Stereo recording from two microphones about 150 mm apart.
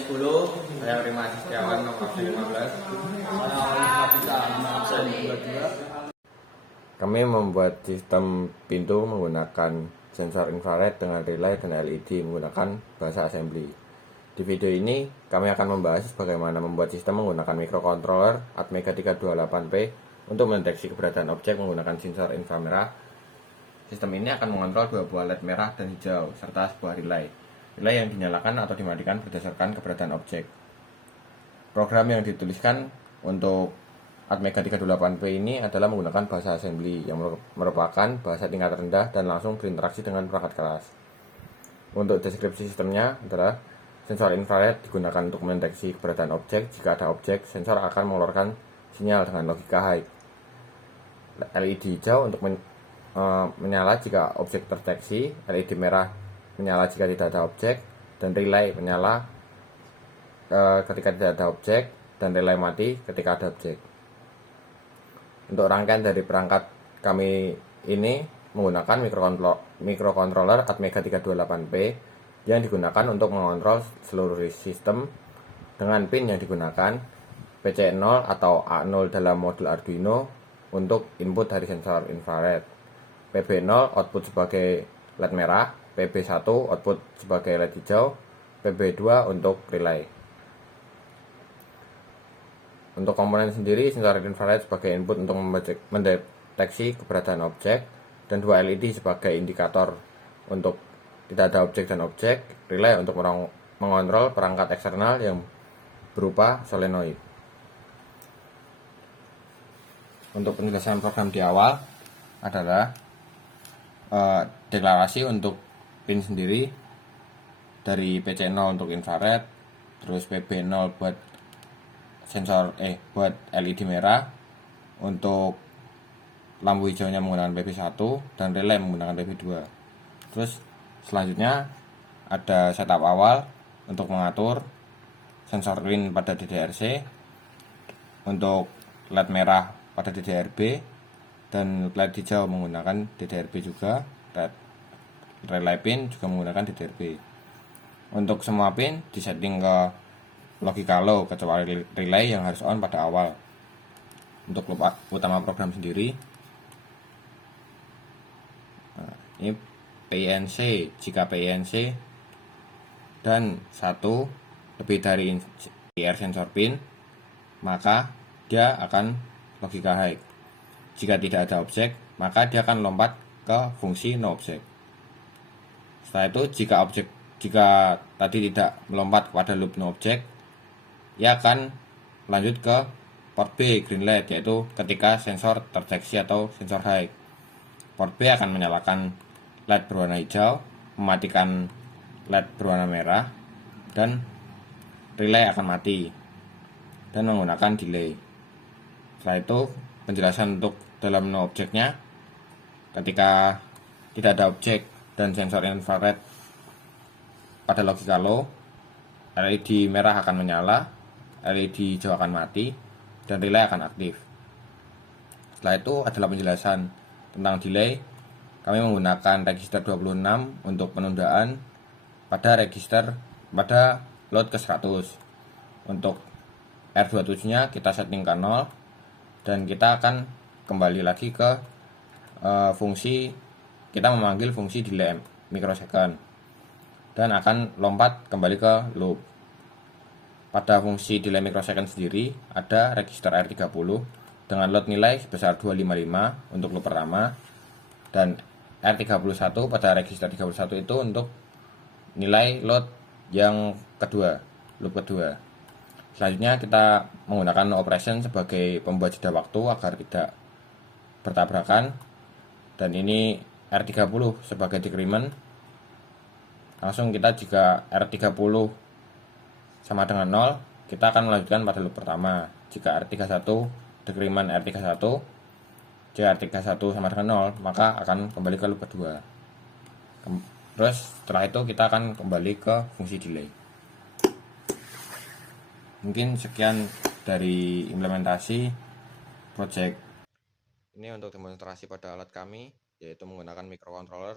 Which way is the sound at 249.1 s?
50° left (ahead or behind).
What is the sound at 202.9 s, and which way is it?
Speech, 45° left (ahead or behind).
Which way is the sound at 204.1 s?
50° left (ahead or behind).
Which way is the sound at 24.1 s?
90° left.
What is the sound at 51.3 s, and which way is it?
Speech, 30° left (ahead or behind).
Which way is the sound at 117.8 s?
30° left (ahead or behind).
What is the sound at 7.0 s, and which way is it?
Speech, 25° left (ahead or behind).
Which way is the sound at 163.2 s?
45° left (ahead or behind).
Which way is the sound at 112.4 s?
30° left (ahead or behind).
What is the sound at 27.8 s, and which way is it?
Speech, 55° left (ahead or behind).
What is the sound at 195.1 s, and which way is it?
Speech, 45° left (ahead or behind).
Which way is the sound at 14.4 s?
35° left (ahead or behind).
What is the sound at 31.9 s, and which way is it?
Speech, 40° left (ahead or behind).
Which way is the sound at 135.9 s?
40° left (ahead or behind).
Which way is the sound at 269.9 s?
45° left (ahead or behind).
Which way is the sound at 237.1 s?
45° left (ahead or behind).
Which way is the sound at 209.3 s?
55° left (ahead or behind).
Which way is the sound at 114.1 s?
30° left (ahead or behind).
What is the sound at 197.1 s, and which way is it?
Speech, 45° left (ahead or behind).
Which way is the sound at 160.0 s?
45° left (ahead or behind).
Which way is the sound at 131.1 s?
30° left (ahead or behind).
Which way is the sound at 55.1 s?
25° left (ahead or behind).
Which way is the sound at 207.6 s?
60° left (ahead or behind).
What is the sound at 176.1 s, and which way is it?
Speech, 45° left (ahead or behind).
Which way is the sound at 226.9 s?
55° left (ahead or behind).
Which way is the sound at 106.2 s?
50° left (ahead or behind).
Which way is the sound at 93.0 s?
30° left (ahead or behind).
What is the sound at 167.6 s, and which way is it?
Speech, 45° left (ahead or behind).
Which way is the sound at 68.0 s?
25° left (ahead or behind).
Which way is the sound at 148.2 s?
40° left (ahead or behind).